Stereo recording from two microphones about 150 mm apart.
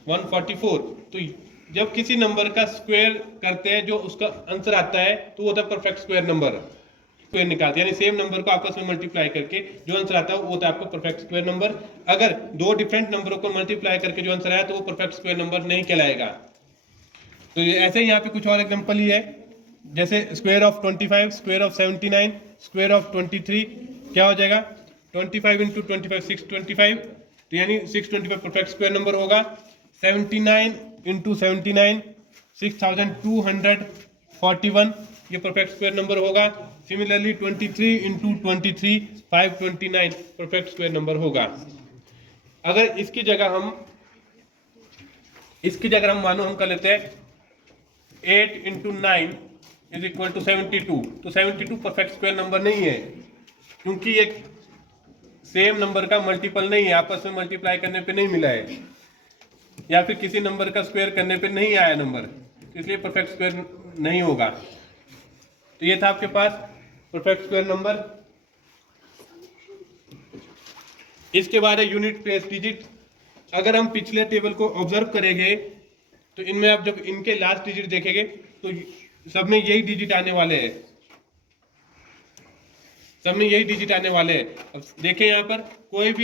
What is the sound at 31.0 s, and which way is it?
Speech, 50° right (ahead or behind).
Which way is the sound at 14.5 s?
80° right.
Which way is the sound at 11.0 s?
90° right.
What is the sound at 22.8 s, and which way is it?
A man's voice, 75° right (ahead or behind).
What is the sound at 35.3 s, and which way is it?
Speech, 80° right.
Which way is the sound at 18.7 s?
90° right.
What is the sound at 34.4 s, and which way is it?
A man's voice, 40° right (ahead or behind).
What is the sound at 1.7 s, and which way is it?
A man's voice, 65° right (ahead or behind).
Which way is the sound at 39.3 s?
90° right.